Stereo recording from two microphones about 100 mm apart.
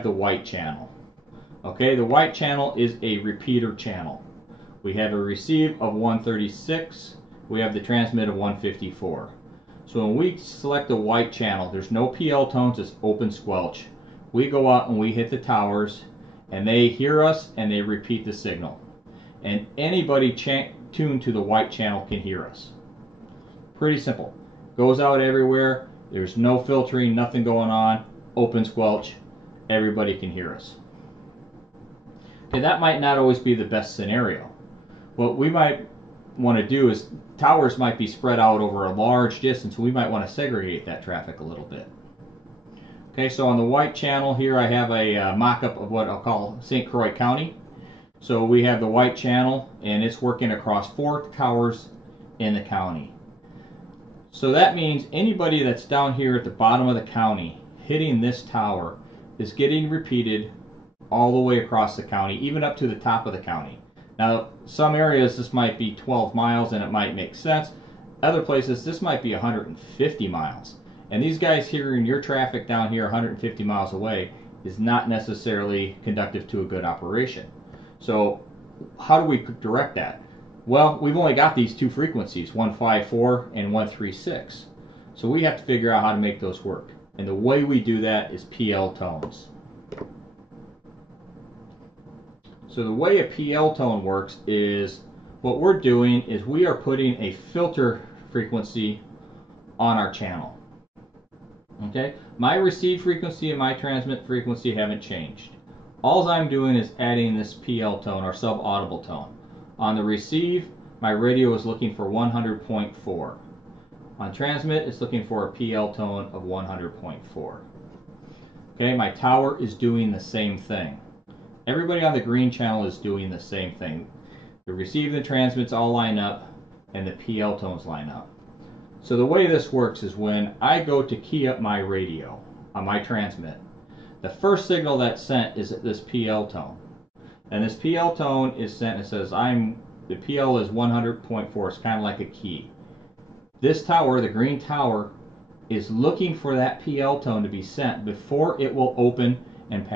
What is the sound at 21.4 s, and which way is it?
Speech, 50° left (ahead or behind).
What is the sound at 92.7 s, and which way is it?
Speech, 55° left (ahead or behind).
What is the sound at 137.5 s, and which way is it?
Speech, 50° left (ahead or behind).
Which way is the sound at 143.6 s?
55° left (ahead or behind).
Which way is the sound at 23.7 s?
55° left (ahead or behind).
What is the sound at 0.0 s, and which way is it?
Speech, 50° left (ahead or behind).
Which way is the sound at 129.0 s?
50° left (ahead or behind).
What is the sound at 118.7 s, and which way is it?
Speech, 50° left (ahead or behind).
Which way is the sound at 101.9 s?
50° left (ahead or behind).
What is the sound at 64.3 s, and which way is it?
Speech, 50° left (ahead or behind).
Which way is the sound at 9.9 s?
55° left (ahead or behind).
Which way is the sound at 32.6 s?
55° left (ahead or behind).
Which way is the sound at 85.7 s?
50° left (ahead or behind).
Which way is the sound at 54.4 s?
50° left (ahead or behind).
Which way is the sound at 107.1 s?
55° left (ahead or behind).